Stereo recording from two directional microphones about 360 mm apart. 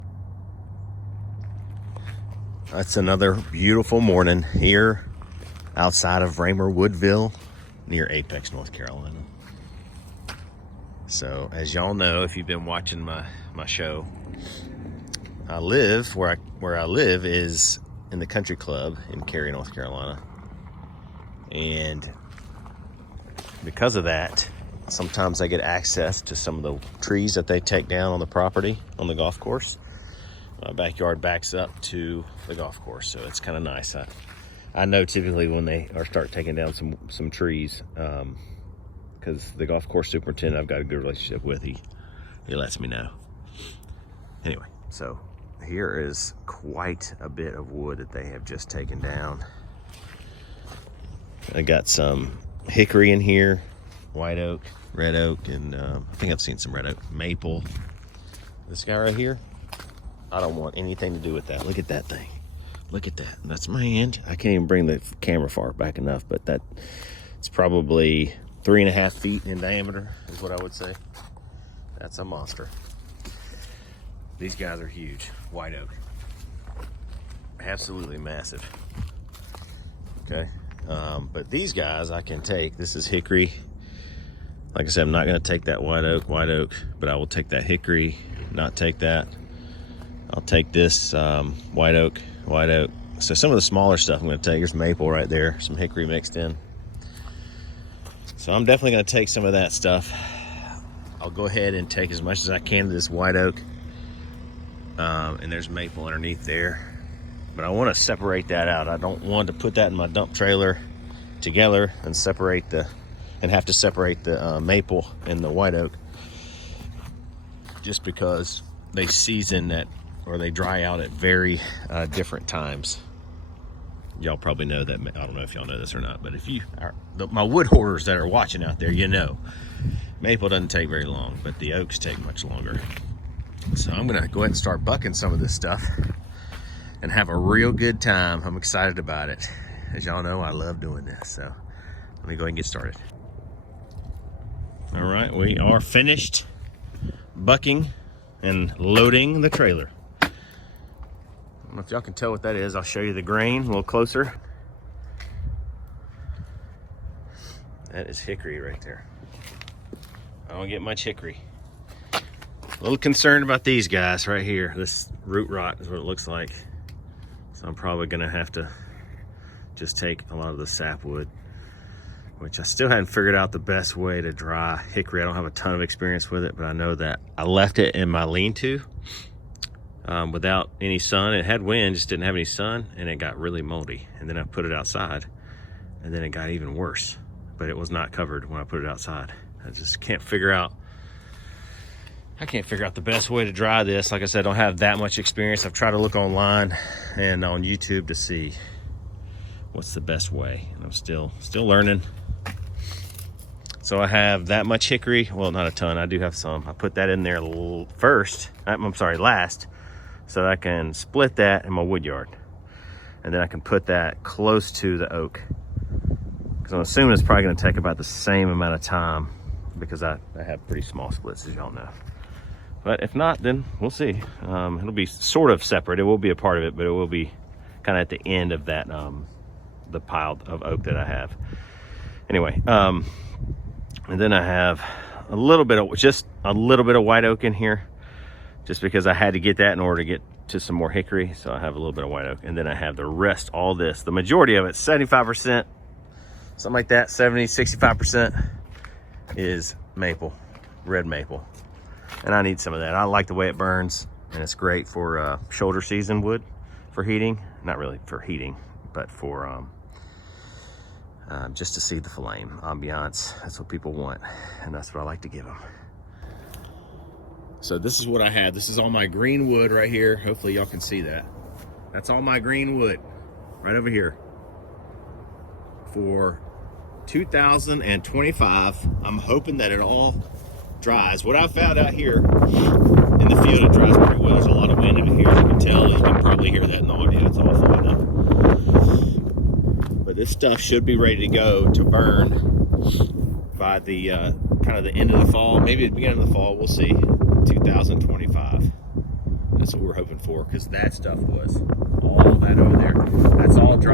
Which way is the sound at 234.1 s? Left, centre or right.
Centre.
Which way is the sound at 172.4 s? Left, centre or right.
Centre.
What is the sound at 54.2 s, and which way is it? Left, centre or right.
Speech, centre.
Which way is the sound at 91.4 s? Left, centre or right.
Centre.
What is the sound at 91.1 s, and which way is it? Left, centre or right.
Speech, left.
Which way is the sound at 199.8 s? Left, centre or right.
Centre.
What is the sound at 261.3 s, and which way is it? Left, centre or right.
Speech, centre.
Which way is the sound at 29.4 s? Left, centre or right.
Centre.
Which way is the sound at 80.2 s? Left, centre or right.
Centre.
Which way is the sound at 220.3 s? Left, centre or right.
Centre.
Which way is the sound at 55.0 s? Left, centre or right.
Centre.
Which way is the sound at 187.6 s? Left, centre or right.
Centre.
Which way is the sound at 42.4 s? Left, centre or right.
Centre.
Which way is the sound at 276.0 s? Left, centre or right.
Left.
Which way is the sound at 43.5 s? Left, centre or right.
Centre.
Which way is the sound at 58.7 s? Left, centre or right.
Centre.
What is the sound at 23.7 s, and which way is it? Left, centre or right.
Speech, centre.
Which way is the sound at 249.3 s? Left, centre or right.
Centre.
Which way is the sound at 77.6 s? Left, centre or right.
Centre.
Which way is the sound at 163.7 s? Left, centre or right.
Centre.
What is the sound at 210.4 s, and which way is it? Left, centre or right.
Speech, centre.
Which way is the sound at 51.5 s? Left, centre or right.
Left.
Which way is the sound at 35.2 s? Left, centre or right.
Left.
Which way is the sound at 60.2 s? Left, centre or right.
Centre.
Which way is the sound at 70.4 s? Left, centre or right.
Centre.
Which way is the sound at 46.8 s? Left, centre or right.
Centre.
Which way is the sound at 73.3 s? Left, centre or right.
Centre.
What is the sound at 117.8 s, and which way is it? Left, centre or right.
Speech, centre.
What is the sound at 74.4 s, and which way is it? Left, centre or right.
Speech, centre.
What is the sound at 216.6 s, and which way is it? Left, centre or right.
Speech, centre.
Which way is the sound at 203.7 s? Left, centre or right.
Centre.